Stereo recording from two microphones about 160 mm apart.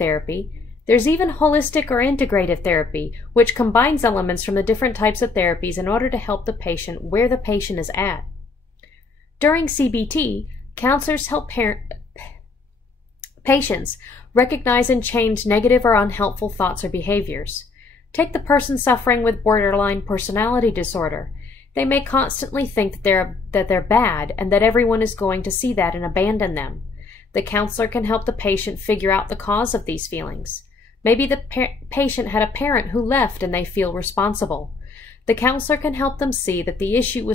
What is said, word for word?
therapy. There's even holistic or integrative therapy, which combines elements from the different types of therapies in order to help the patient where the patient is at. During C B T, counselors help parent, patients recognize and change negative or unhelpful thoughts or behaviors. Take the person suffering with borderline personality disorder. They may constantly think that they're, that they're bad and that everyone is going to see that and abandon them. The counselor can help the patient figure out the cause of these feelings. Maybe the pa patient had a parent who left and they feel responsible. The counselor can help them see that the issue was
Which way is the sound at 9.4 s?
15° left (ahead or behind).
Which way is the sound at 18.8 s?
15° left (ahead or behind).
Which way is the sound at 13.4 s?
15° left (ahead or behind).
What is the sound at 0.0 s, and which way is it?
A woman's voice, 15° left (ahead or behind).